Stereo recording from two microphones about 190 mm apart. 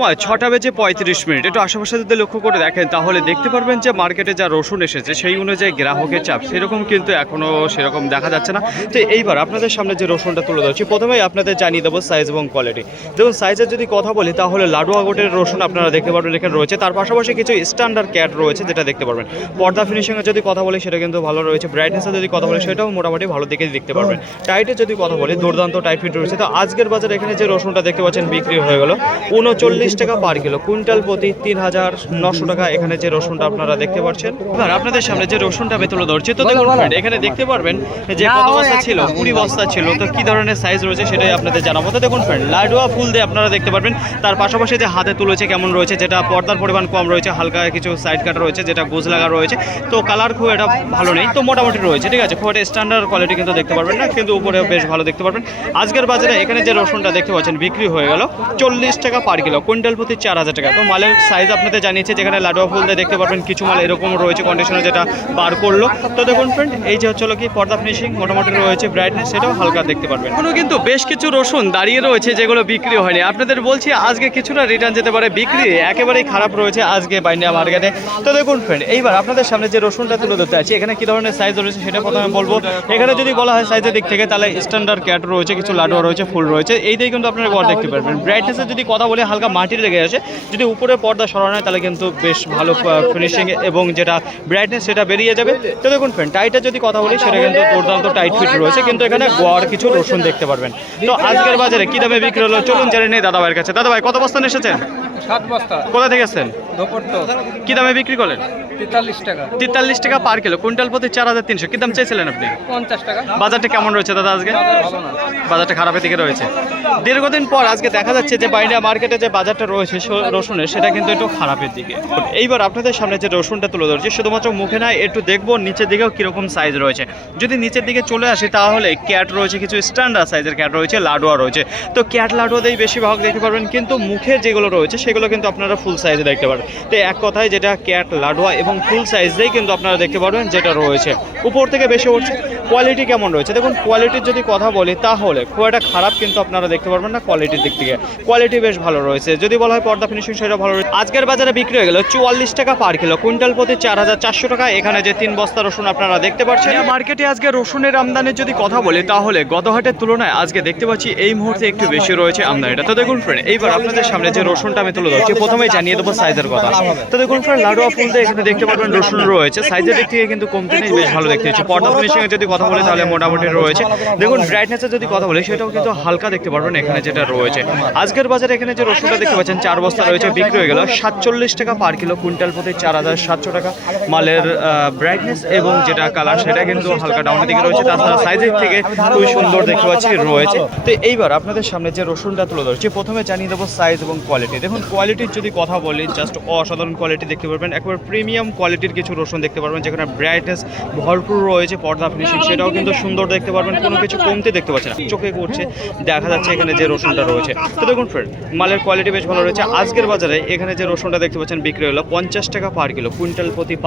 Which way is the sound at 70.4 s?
10° right (ahead or behind).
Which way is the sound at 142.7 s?
5° left (ahead or behind).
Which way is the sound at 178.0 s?
5° left (ahead or behind).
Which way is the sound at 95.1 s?
5° left (ahead or behind).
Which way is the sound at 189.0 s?
35° right (ahead or behind).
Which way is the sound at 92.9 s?
5° left (ahead or behind).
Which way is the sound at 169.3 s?
5° left (ahead or behind).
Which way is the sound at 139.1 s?
5° left (ahead or behind).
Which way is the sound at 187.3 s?
35° right (ahead or behind).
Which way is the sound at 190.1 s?
5° left (ahead or behind).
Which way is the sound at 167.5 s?
Centre (ahead or behind).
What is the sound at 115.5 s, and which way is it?
Speech, 5° left (ahead or behind).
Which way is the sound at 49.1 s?
Centre (ahead or behind).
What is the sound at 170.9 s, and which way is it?
A man's voice, centre (ahead or behind).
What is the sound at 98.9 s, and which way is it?
Speech, 5° left (ahead or behind).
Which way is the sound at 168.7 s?
45° right (ahead or behind).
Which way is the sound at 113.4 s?
5° left (ahead or behind).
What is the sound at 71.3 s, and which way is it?
A man's voice, centre (ahead or behind).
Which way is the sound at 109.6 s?
5° left (ahead or behind).